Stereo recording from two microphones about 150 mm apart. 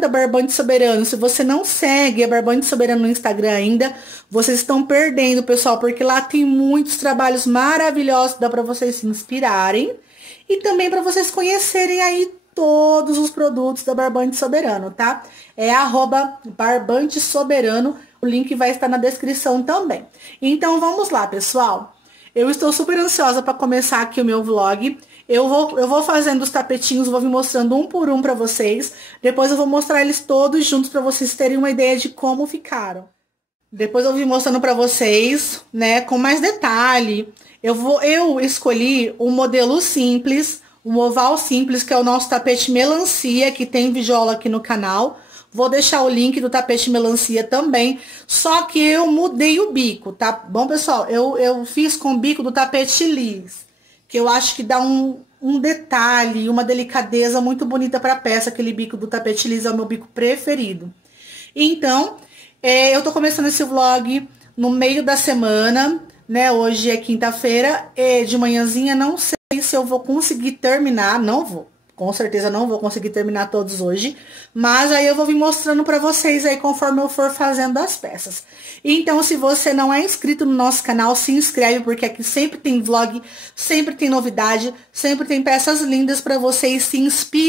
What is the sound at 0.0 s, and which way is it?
Speech, 5° right (ahead or behind).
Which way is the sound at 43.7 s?
5° right (ahead or behind).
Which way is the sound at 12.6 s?
40° right (ahead or behind).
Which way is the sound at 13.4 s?
20° right (ahead or behind).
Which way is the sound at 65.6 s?
10° right (ahead or behind).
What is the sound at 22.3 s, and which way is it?
Speech, 15° right (ahead or behind).